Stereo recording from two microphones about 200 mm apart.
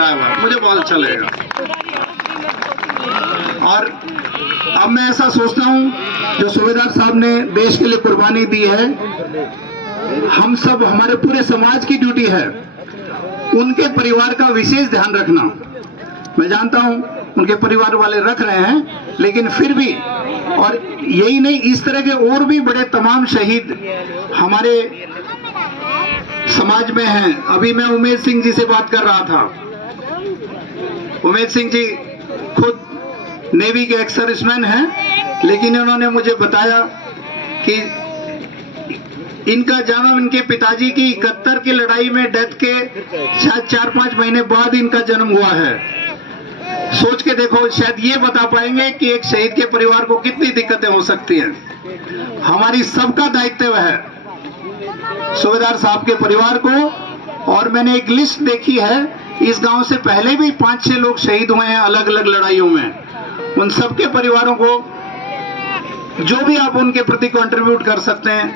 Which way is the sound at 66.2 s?
70° right (ahead or behind).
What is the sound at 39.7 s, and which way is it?
A man's voice, 70° right (ahead or behind).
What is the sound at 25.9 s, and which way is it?
Boat, 20° right (ahead or behind).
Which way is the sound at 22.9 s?
70° right (ahead or behind).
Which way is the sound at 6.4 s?
50° right (ahead or behind).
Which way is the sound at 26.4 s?
75° right (ahead or behind).